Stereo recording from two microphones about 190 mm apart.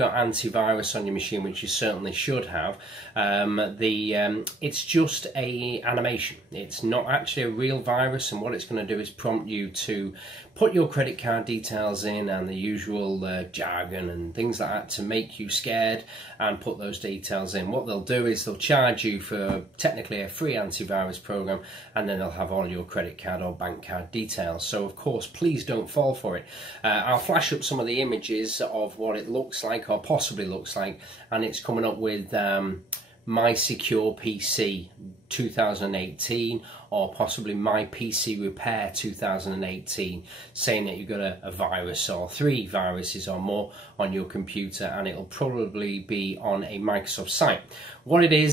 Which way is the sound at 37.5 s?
5° right (ahead or behind).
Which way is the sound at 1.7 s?
Centre (ahead or behind).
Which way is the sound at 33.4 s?
5° right (ahead or behind).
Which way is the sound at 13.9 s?
5° right (ahead or behind).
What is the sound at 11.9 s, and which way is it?
Speech, 5° right (ahead or behind).